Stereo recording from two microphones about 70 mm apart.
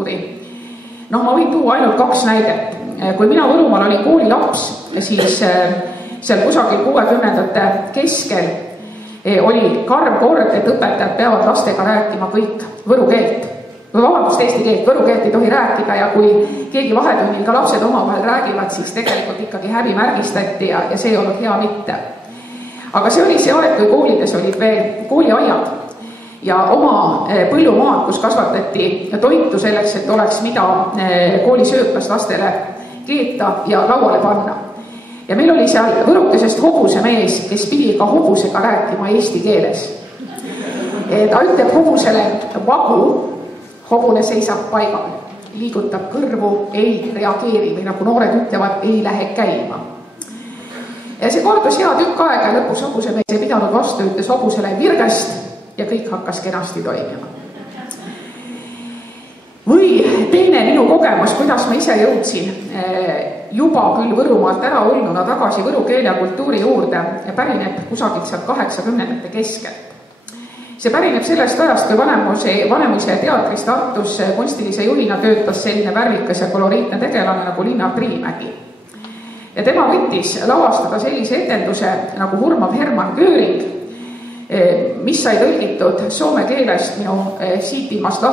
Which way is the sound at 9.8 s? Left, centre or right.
Left.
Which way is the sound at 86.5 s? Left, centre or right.
Left.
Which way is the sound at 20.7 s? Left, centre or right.
Centre.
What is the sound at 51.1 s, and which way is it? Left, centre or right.
A woman's voice, centre.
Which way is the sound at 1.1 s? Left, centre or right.
Left.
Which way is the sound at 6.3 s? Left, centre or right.
Left.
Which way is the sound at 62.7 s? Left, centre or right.
Left.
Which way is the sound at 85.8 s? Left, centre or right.
Centre.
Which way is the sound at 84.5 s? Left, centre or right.
Left.